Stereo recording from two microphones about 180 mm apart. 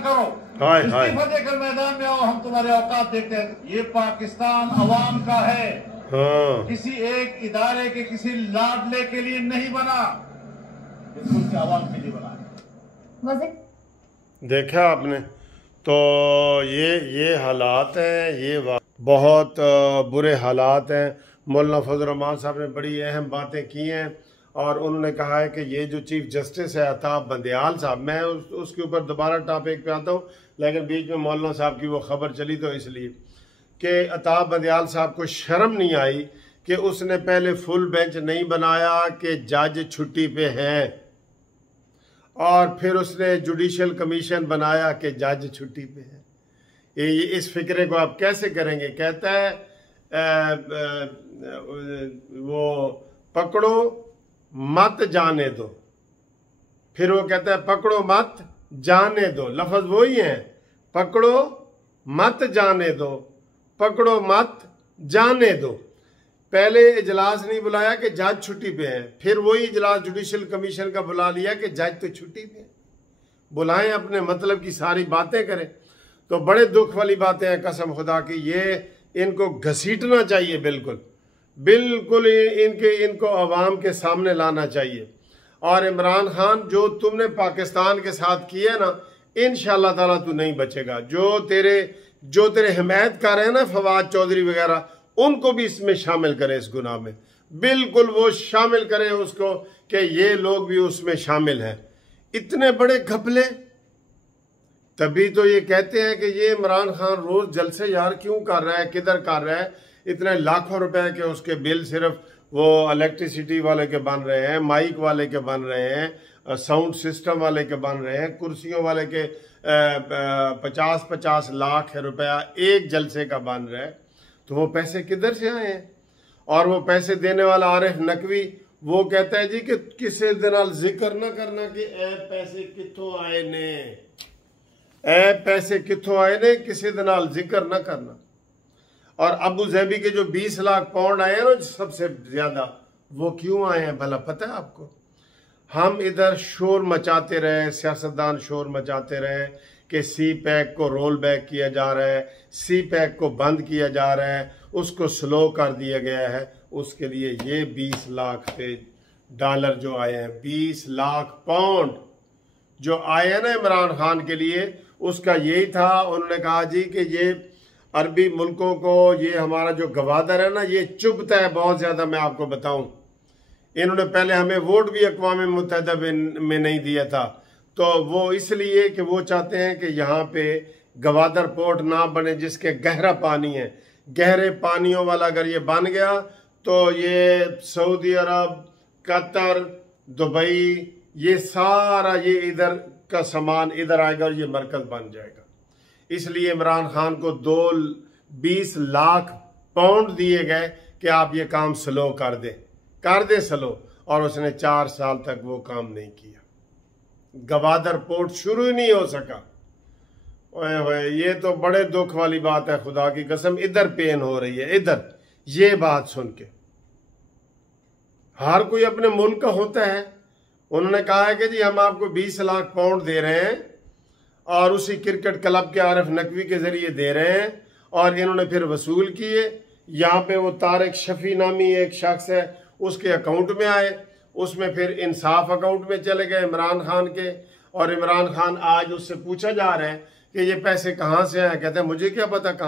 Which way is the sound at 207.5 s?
Centre (ahead or behind).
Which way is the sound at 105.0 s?
5° right (ahead or behind).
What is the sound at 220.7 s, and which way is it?
A man's voice, 5° right (ahead or behind).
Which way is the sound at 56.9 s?
5° right (ahead or behind).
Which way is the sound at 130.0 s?
10° left (ahead or behind).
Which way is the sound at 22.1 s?
5° left (ahead or behind).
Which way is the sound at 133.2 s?
60° left (ahead or behind).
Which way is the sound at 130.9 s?
40° left (ahead or behind).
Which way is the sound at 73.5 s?
Centre (ahead or behind).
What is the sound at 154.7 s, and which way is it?
A man's voice, 10° right (ahead or behind).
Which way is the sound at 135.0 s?
10° left (ahead or behind).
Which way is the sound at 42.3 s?
Centre (ahead or behind).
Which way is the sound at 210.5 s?
5° left (ahead or behind).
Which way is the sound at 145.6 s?
10° right (ahead or behind).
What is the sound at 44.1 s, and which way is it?
Speech, centre (ahead or behind).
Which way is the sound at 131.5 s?
70° left (ahead or behind).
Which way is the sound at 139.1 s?
5° right (ahead or behind).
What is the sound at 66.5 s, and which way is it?
A man's voice, 5° right (ahead or behind).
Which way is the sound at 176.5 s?
Centre (ahead or behind).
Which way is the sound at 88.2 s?
Centre (ahead or behind).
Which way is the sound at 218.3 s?
10° right (ahead or behind).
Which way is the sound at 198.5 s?
10° right (ahead or behind).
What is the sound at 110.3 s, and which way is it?
A man's voice, centre (ahead or behind).